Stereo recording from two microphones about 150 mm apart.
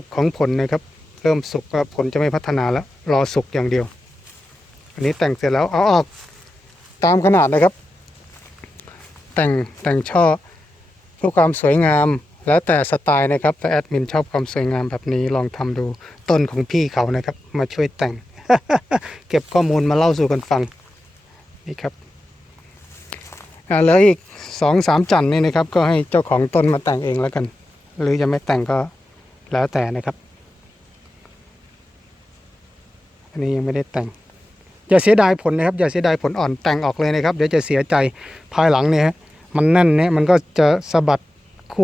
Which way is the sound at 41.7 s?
5° right (ahead or behind).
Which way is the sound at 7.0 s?
20° left (ahead or behind).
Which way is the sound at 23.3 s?
10° left (ahead or behind).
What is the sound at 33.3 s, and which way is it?
Speech, 5° left (ahead or behind).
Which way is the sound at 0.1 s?
Centre (ahead or behind).